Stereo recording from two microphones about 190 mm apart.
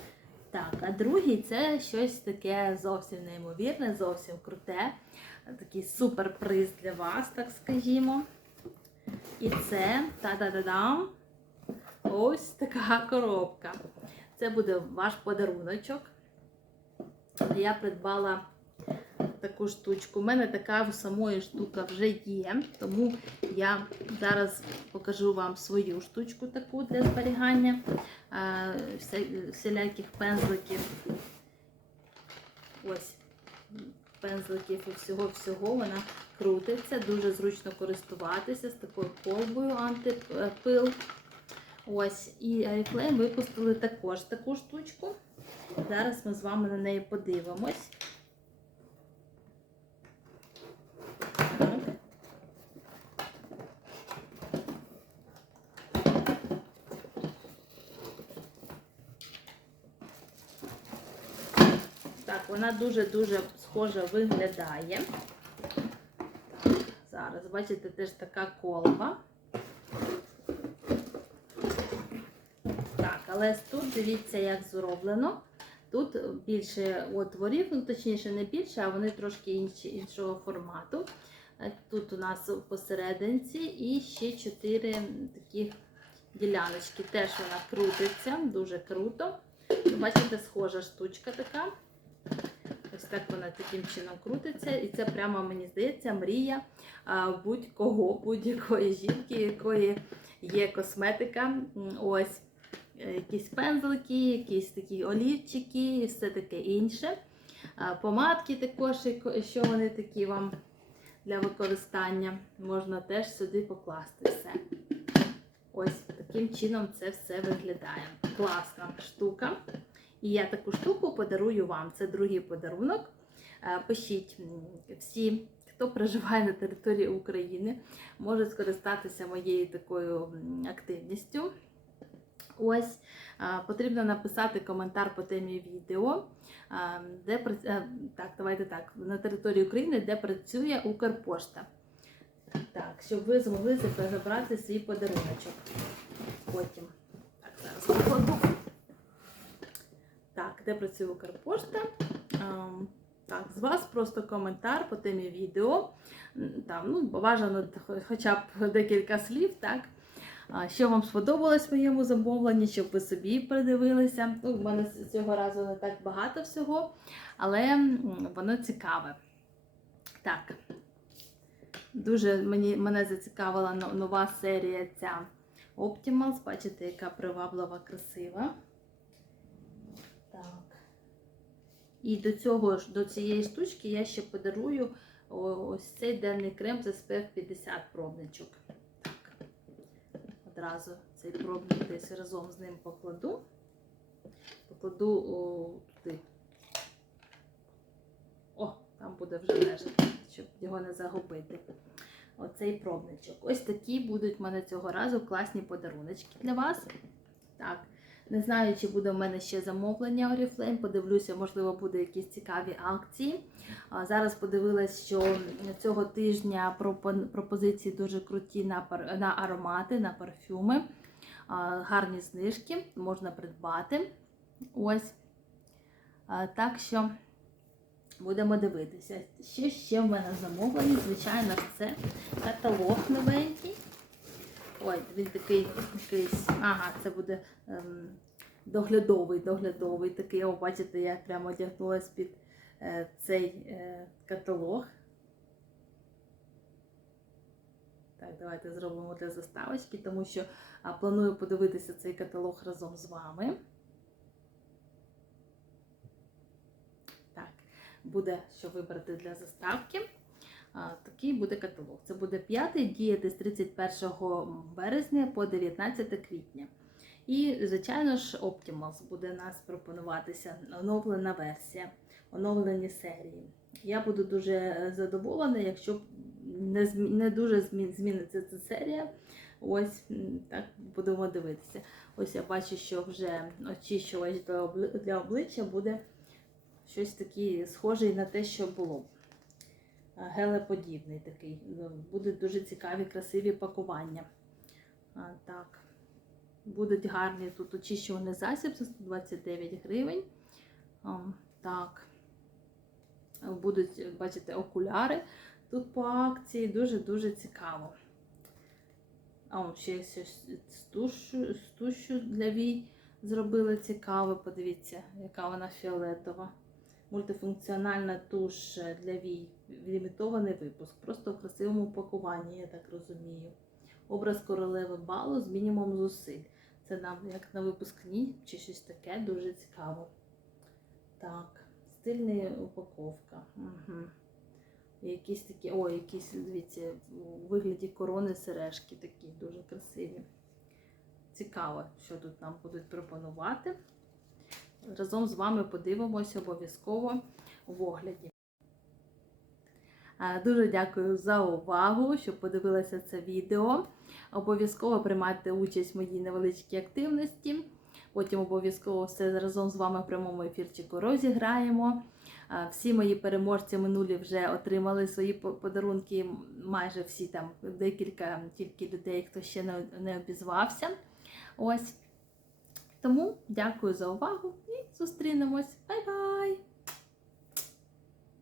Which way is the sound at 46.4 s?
5° right (ahead or behind).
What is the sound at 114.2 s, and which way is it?
Speech, 5° left (ahead or behind).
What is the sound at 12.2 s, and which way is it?
A woman's voice, 5° right (ahead or behind).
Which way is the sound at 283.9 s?
5° right (ahead or behind).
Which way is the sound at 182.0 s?
Centre (ahead or behind).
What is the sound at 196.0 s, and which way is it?
Speech, 5° right (ahead or behind).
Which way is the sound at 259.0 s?
5° right (ahead or behind).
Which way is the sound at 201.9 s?
15° right (ahead or behind).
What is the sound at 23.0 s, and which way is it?
Speech, 50° left (ahead or behind).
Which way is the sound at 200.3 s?
5° right (ahead or behind).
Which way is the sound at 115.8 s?
Centre (ahead or behind).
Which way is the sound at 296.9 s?
5° right (ahead or behind).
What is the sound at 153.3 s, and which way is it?
Speech, 10° right (ahead or behind).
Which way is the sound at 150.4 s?
10° right (ahead or behind).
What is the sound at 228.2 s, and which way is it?
Speech, 10° right (ahead or behind).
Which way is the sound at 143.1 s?
20° right (ahead or behind).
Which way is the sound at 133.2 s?
5° right (ahead or behind).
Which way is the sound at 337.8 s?
Centre (ahead or behind).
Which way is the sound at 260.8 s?
5° right (ahead or behind).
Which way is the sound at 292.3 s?
10° right (ahead or behind).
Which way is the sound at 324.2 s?
10° right (ahead or behind).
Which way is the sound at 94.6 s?
5° right (ahead or behind).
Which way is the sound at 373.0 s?
5° right (ahead or behind).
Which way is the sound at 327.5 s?
Centre (ahead or behind).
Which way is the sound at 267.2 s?
5° right (ahead or behind).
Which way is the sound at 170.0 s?
Centre (ahead or behind).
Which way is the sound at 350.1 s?
10° right (ahead or behind).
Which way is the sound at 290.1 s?
10° right (ahead or behind).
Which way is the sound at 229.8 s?
15° right (ahead or behind).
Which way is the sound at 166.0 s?
5° right (ahead or behind).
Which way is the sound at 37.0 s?
5° right (ahead or behind).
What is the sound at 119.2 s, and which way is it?
A woman's voice, centre (ahead or behind).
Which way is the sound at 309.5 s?
10° right (ahead or behind).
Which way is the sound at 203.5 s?
10° right (ahead or behind).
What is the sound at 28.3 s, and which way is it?
Speech, centre (ahead or behind).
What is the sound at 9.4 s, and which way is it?
A woman's voice, 10° right (ahead or behind).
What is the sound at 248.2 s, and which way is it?
Speech, 15° right (ahead or behind).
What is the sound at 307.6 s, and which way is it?
Speech, 10° right (ahead or behind).